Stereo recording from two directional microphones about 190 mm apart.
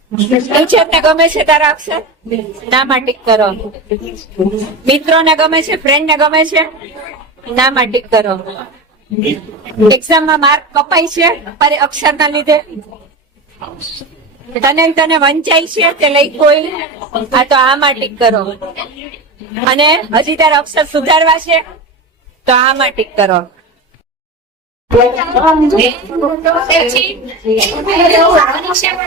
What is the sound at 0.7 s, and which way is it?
A woman's voice, 30° right (ahead or behind).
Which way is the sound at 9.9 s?
20° right (ahead or behind).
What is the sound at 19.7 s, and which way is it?
A woman's voice, 25° right (ahead or behind).